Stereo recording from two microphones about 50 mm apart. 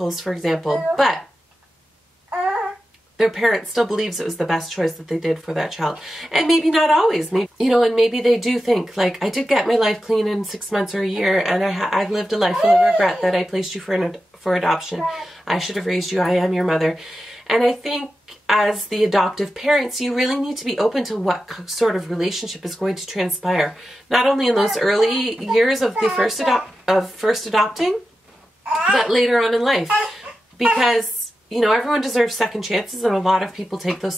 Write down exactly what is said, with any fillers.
for example, but their parent still believes it was the best choice that they did for that child. And maybe not always, maybe, you know, and maybe they do think, like, I did get my life clean in six months or a year, and I ha I've lived a life full of regret that I placed you for an ad for adoption. I should have raised you. I am your mother. And I think as the adoptive parents, you really need to be open to what sort of relationship is going to transpire, not only in those early years of the first adopt of first adopting, but later on in life, because, you know, everyone deserves second chances, and a lot of people take those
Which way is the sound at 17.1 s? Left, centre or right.
Centre.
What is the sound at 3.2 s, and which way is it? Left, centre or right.
Speech, centre.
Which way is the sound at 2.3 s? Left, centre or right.
Right.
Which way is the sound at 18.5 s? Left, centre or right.
Centre.